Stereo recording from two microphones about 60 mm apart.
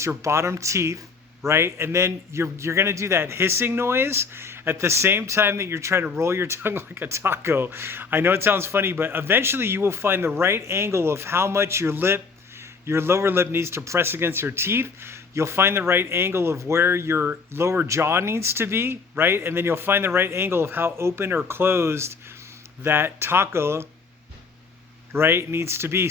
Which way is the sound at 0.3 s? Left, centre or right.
Right.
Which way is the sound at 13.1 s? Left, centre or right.
Right.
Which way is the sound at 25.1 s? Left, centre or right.
Right.